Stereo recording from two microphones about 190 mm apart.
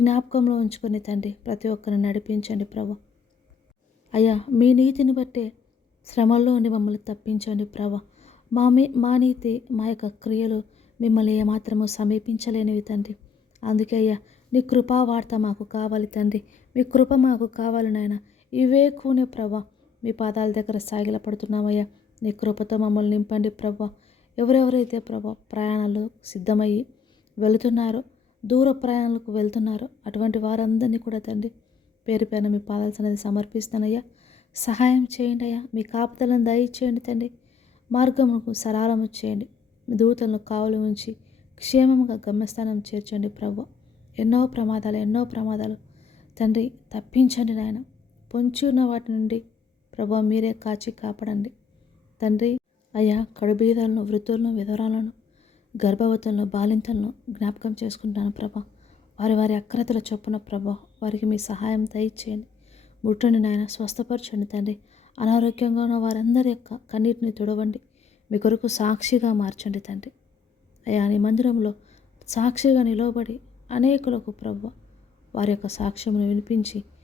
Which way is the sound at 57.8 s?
30° left (ahead or behind).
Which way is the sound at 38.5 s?
35° left (ahead or behind).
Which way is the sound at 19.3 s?
35° left (ahead or behind).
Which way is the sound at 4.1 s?
30° left (ahead or behind).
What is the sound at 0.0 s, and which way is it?
A woman's voice, 35° left (ahead or behind).